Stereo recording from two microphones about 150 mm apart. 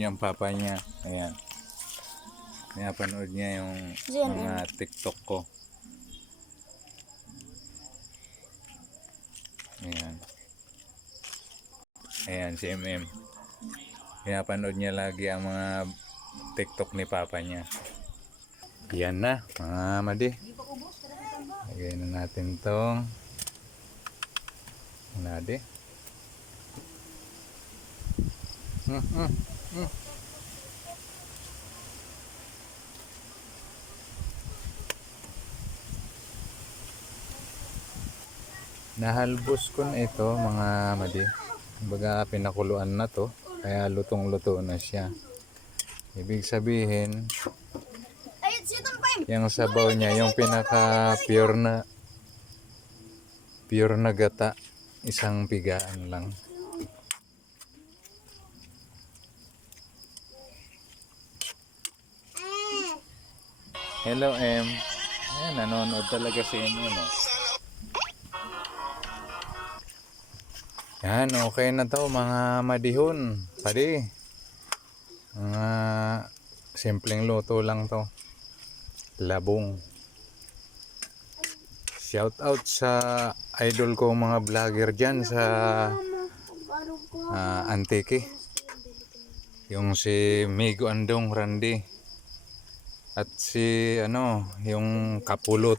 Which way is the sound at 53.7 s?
5° left (ahead or behind).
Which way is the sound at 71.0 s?
15° right (ahead or behind).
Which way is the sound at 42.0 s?
5° right (ahead or behind).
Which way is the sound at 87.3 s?
10° right (ahead or behind).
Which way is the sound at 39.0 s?
5° right (ahead or behind).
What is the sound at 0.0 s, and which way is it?
Speech, centre (ahead or behind).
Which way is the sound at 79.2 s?
20° right (ahead or behind).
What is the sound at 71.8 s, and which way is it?
Speech, 20° right (ahead or behind).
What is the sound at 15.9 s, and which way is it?
Cricket, 35° right (ahead or behind).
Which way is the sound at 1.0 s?
25° right (ahead or behind).